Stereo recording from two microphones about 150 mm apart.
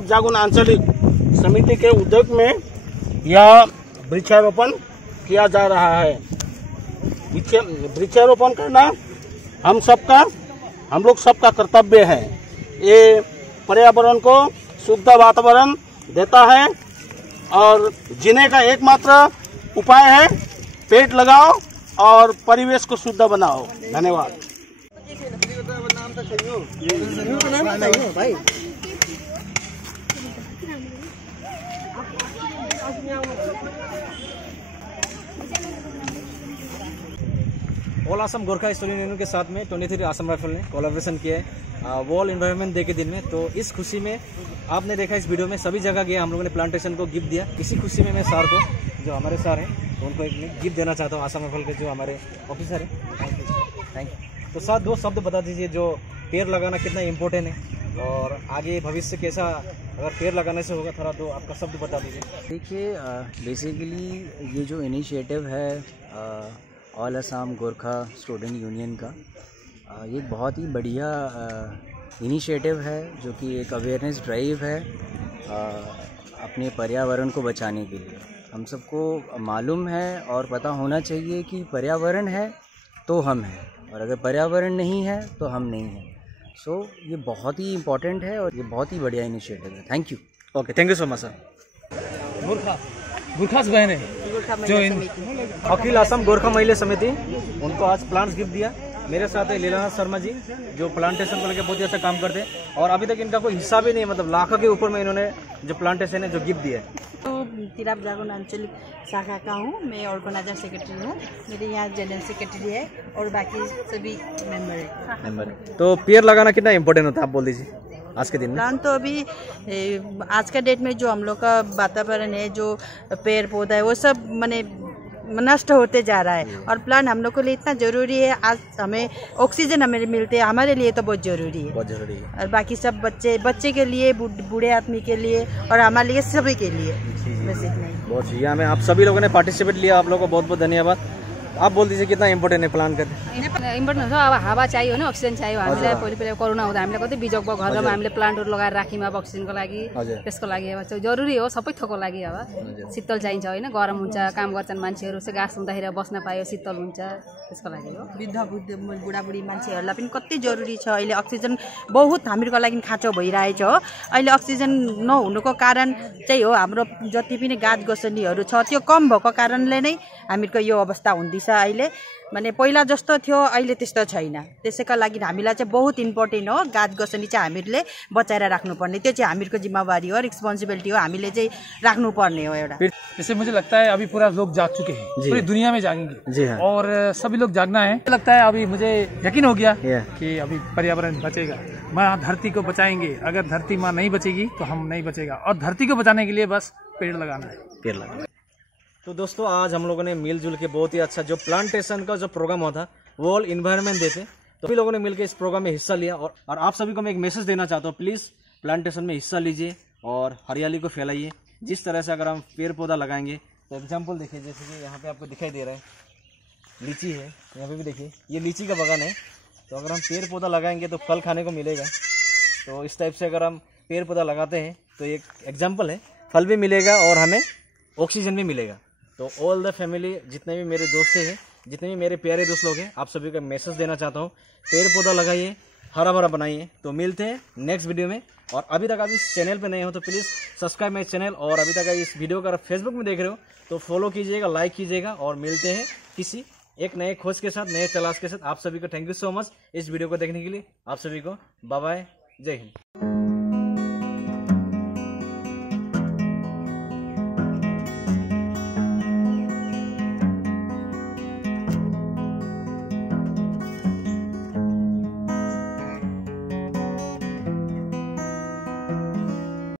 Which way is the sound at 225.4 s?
40° left (ahead or behind).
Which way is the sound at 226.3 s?
5° left (ahead or behind).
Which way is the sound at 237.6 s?
35° left (ahead or behind).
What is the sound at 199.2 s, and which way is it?
A man's voice, 35° left (ahead or behind).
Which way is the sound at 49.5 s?
65° left (ahead or behind).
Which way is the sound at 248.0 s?
35° left (ahead or behind).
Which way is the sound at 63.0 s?
5° left (ahead or behind).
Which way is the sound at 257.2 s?
50° left (ahead or behind).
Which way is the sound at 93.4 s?
90° left.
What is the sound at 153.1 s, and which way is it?
Speech, centre (ahead or behind).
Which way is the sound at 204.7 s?
30° left (ahead or behind).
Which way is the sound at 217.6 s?
10° right (ahead or behind).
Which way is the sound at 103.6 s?
25° left (ahead or behind).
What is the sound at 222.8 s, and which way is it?
Speech, 40° left (ahead or behind).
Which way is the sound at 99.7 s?
10° right (ahead or behind).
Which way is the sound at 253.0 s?
35° left (ahead or behind).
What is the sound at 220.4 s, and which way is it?
Speech, 50° left (ahead or behind).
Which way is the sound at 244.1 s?
35° left (ahead or behind).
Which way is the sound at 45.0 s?
45° left (ahead or behind).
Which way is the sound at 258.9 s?
60° left (ahead or behind).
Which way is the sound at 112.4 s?
90° left.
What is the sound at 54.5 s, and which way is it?
A man's voice, 50° left (ahead or behind).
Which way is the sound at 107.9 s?
40° left (ahead or behind).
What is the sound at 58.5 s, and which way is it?
A man's voice, 50° left (ahead or behind).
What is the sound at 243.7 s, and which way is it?
Speech, 5° left (ahead or behind).